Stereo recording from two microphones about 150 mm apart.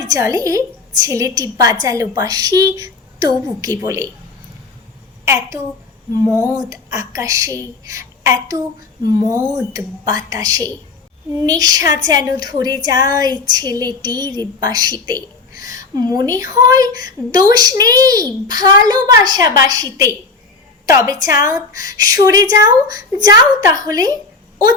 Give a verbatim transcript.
জলে ছেলেটি বাজালো বাঁশি তবু কে বলে। এত মদ আকাশে, এত মদ বাতাসে, নেশা যেন ধরে যায় ছেলেটির বাঁশিতে। মনে হয় দোষ নেই ভালোবাসা বাসিতে। তবে চাঁদ সরে যাও, যাও তাহলে ও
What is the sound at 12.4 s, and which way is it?
A woman's voice, 25° right (ahead or behind).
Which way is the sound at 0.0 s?
25° right (ahead or behind).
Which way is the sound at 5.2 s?
20° right (ahead or behind).